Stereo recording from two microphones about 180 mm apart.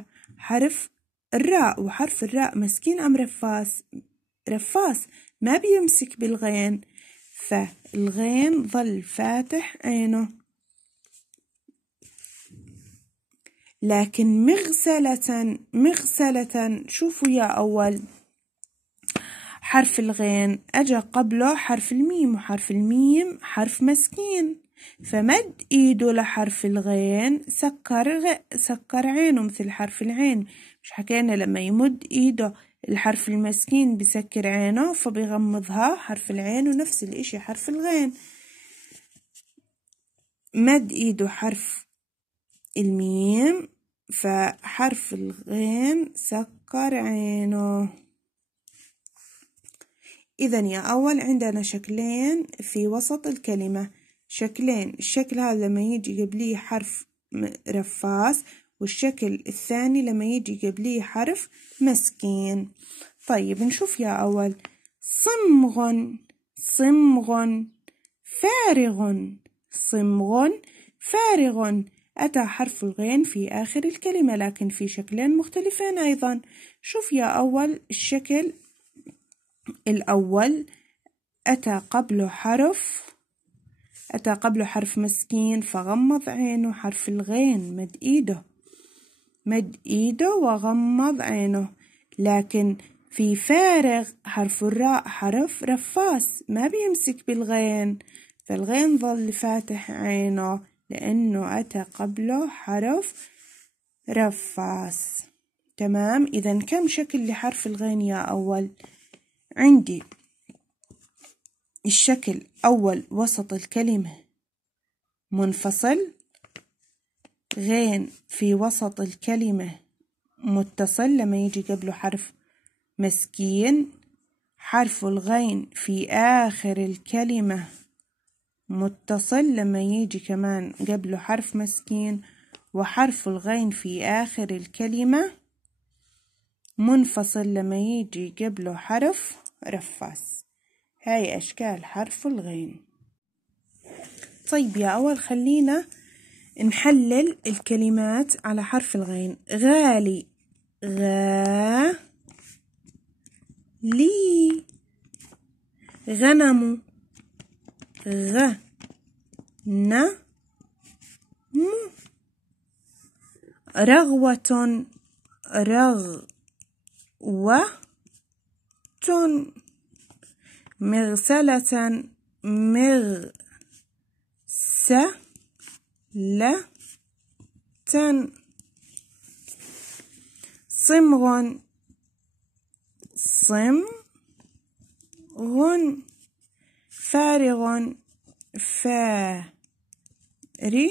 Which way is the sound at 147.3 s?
30° left (ahead or behind).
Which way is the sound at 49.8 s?
15° right (ahead or behind).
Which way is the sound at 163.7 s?
5° right (ahead or behind).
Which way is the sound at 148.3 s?
5° right (ahead or behind).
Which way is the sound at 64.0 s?
10° right (ahead or behind).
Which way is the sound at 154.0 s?
Centre (ahead or behind).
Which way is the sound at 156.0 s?
5° right (ahead or behind).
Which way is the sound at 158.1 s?
5° right (ahead or behind).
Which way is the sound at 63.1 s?
10° right (ahead or behind).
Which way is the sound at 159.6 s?
Centre (ahead or behind).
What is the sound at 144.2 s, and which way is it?
Speech, centre (ahead or behind).